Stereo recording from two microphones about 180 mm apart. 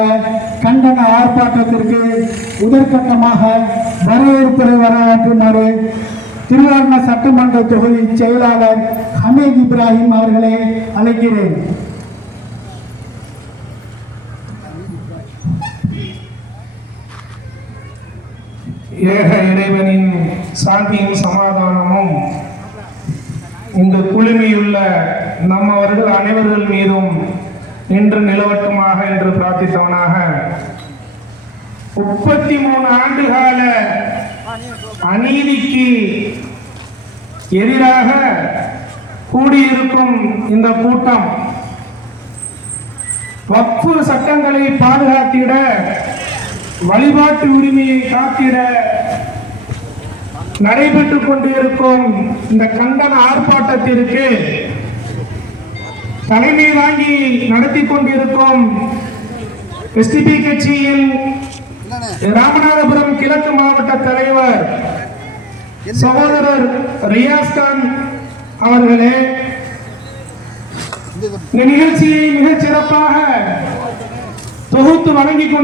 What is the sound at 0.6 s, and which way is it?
A man's voice, 60° right (ahead or behind).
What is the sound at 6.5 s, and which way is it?
A man's voice, 60° right (ahead or behind).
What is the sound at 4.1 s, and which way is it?
A man's voice, 60° right (ahead or behind).